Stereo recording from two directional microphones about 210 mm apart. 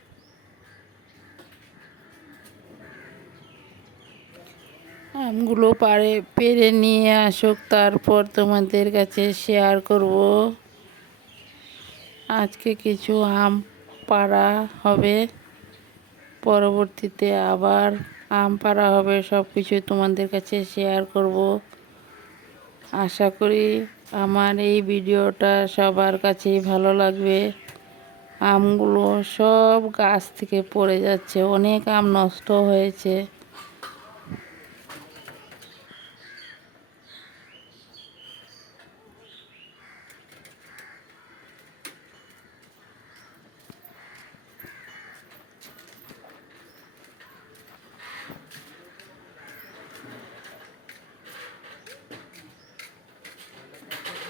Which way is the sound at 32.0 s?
55° right (ahead or behind).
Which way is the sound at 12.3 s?
35° right (ahead or behind).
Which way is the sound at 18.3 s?
35° right (ahead or behind).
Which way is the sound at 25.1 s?
45° right (ahead or behind).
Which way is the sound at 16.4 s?
40° right (ahead or behind).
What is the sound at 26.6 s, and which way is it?
Speech, 40° right (ahead or behind).